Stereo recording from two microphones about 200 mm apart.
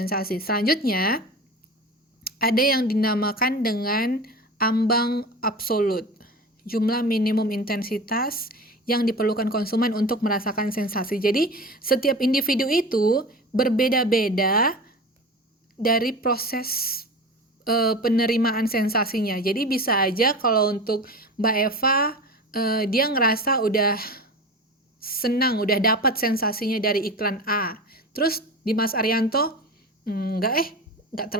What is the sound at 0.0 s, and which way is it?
A woman's voice, 50° left (ahead or behind).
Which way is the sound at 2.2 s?
50° left (ahead or behind).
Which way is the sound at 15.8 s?
45° left (ahead or behind).